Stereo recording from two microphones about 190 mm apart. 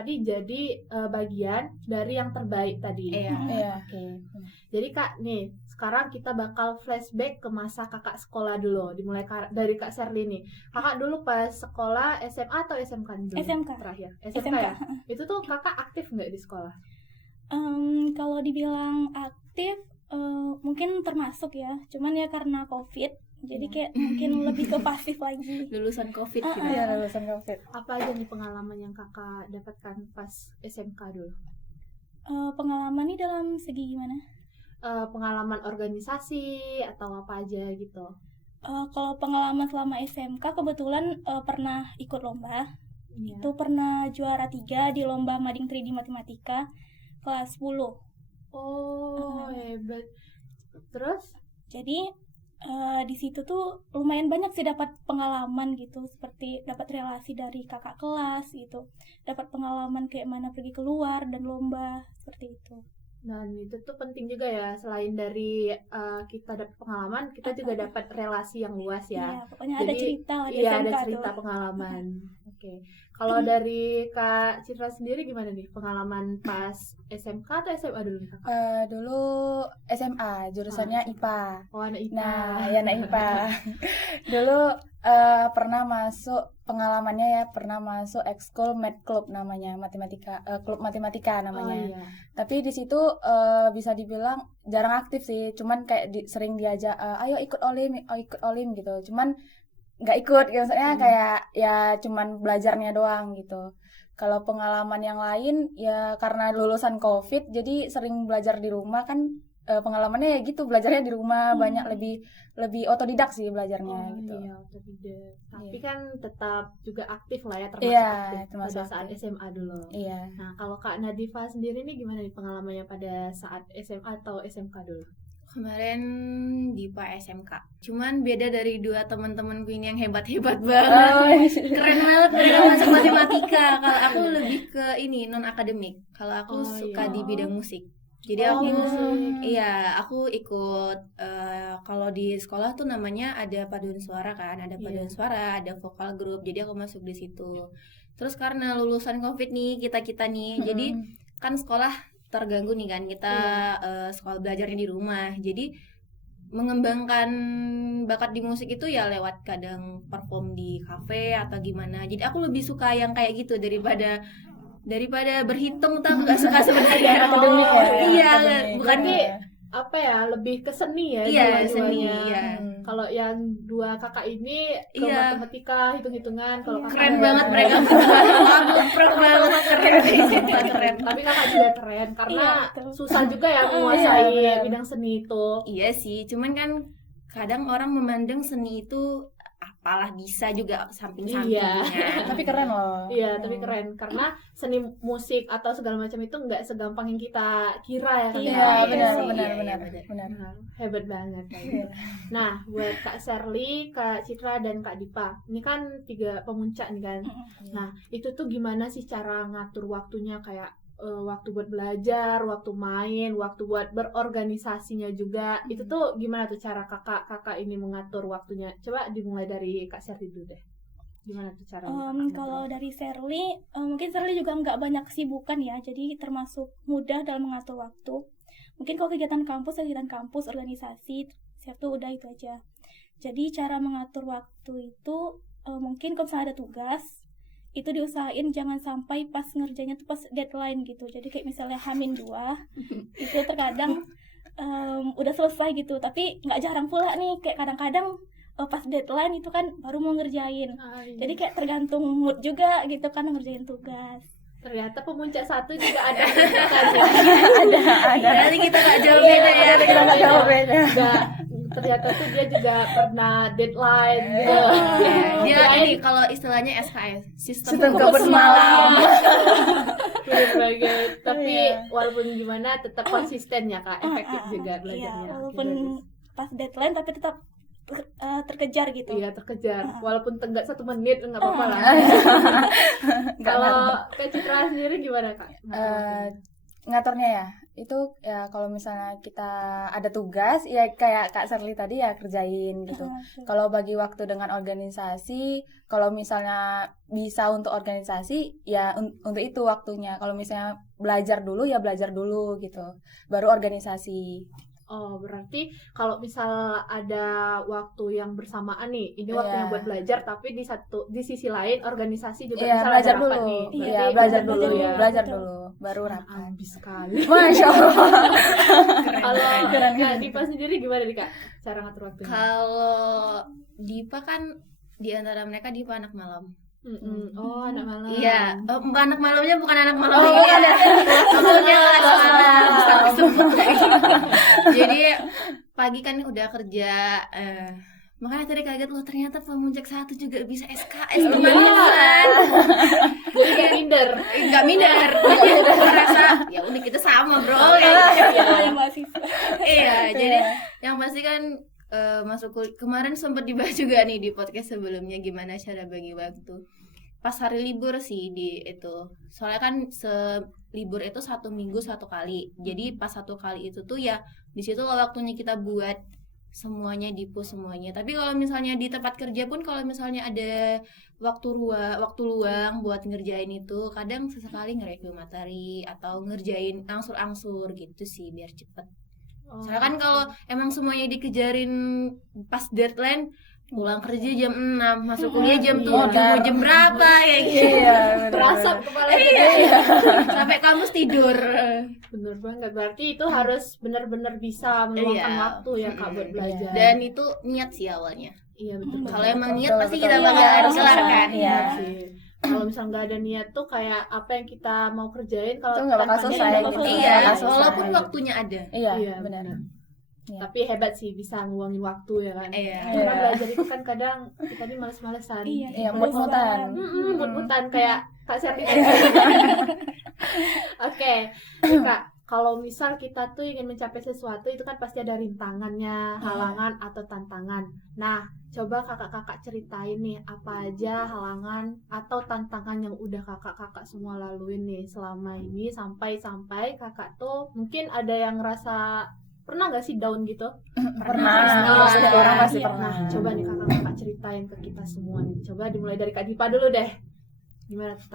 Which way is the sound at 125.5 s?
50° left (ahead or behind).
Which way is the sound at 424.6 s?
25° left (ahead or behind).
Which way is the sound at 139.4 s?
50° left (ahead or behind).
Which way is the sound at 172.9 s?
30° left (ahead or behind).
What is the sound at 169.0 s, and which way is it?
Speech, 25° left (ahead or behind).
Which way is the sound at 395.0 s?
50° left (ahead or behind).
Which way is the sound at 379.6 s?
50° left (ahead or behind).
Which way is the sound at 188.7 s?
50° left (ahead or behind).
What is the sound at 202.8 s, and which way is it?
A woman's voice, 15° left (ahead or behind).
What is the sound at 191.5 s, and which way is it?
A woman's voice, 25° left (ahead or behind).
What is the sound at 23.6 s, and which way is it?
Speech, 25° right (ahead or behind).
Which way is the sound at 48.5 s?
25° left (ahead or behind).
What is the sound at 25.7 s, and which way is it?
Speech, 55° left (ahead or behind).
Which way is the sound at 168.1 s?
50° left (ahead or behind).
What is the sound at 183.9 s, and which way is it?
Speech, 20° left (ahead or behind).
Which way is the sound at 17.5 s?
25° right (ahead or behind).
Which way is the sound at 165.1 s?
50° left (ahead or behind).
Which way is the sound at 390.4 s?
50° left (ahead or behind).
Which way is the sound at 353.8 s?
50° left (ahead or behind).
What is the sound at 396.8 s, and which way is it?
A woman's voice, 50° left (ahead or behind).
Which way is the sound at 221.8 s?
25° right (ahead or behind).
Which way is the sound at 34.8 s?
20° left (ahead or behind).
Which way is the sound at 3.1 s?
55° left (ahead or behind).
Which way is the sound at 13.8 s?
20° left (ahead or behind).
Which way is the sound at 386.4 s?
55° left (ahead or behind).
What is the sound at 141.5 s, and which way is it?
Speech, 55° left (ahead or behind).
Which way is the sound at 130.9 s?
15° left (ahead or behind).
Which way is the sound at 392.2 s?
30° left (ahead or behind).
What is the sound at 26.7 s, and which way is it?
Speech, 15° left (ahead or behind).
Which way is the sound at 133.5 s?
50° left (ahead or behind).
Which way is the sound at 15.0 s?
25° left (ahead or behind).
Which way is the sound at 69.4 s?
25° right (ahead or behind).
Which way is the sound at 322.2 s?
50° left (ahead or behind).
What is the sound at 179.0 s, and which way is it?
A woman's voice, 50° left (ahead or behind).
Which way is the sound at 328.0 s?
50° left (ahead or behind).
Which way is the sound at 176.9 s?
50° left (ahead or behind).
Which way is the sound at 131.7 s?
50° left (ahead or behind).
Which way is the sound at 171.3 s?
50° left (ahead or behind).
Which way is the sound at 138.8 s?
20° left (ahead or behind).